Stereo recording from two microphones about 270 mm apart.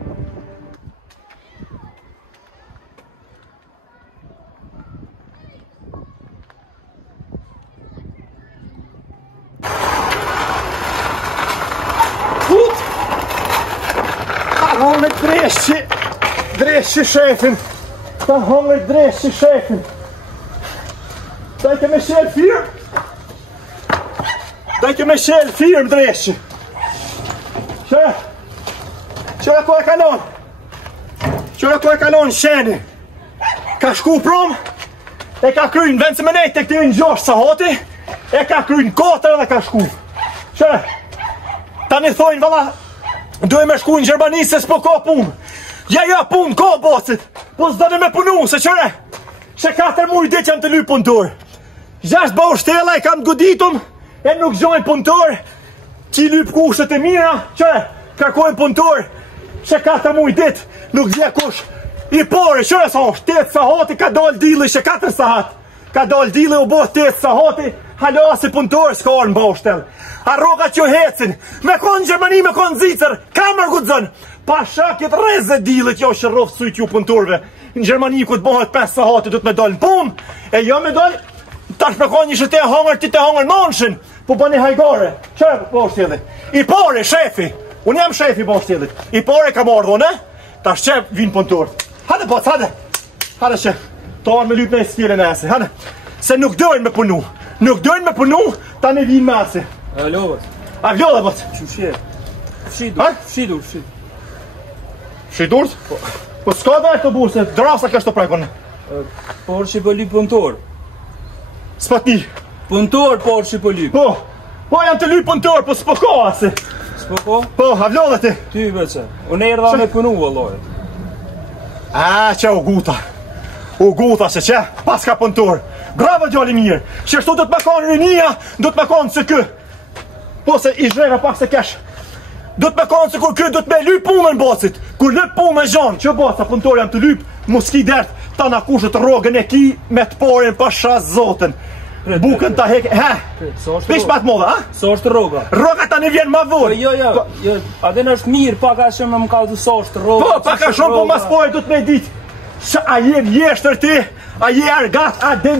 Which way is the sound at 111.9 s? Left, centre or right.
Centre.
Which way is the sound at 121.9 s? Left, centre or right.
Centre.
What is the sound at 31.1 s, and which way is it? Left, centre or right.
Speech, centre.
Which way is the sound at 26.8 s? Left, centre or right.
Right.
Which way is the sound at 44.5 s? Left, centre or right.
Centre.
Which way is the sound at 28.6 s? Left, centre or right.
Centre.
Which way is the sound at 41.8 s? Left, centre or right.
Centre.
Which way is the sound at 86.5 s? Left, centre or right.
Centre.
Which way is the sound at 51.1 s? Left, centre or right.
Centre.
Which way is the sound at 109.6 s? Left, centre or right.
Centre.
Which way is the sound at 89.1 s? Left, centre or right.
Centre.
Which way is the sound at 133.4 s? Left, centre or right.
Centre.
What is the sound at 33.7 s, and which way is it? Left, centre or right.
Speech, centre.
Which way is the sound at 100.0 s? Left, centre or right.
Centre.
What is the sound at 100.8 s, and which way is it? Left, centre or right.
A man's voice, centre.